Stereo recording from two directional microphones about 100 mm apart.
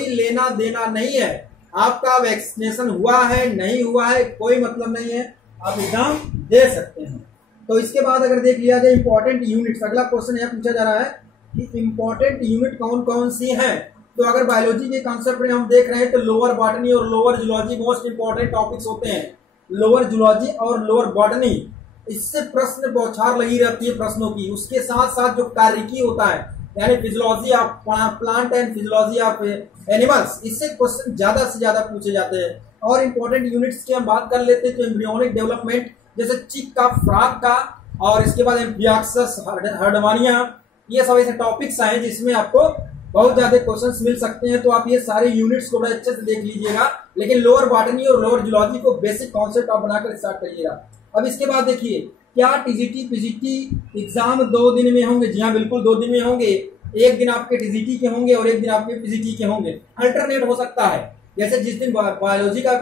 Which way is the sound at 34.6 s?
40° right (ahead or behind).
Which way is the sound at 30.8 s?
40° right (ahead or behind).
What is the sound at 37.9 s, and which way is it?
A man's voice, 45° right (ahead or behind).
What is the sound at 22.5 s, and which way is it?
Speech, 40° right (ahead or behind).